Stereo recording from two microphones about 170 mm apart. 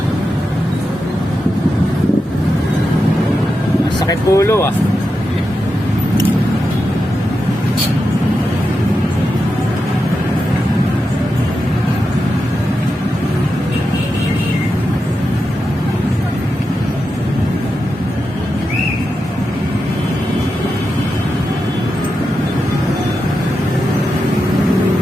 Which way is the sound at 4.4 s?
15° left (ahead or behind).